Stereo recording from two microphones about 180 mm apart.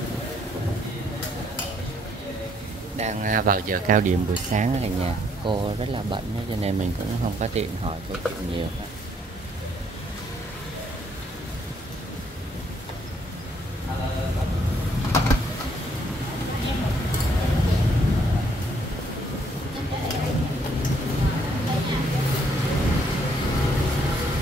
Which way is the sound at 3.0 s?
45° right (ahead or behind).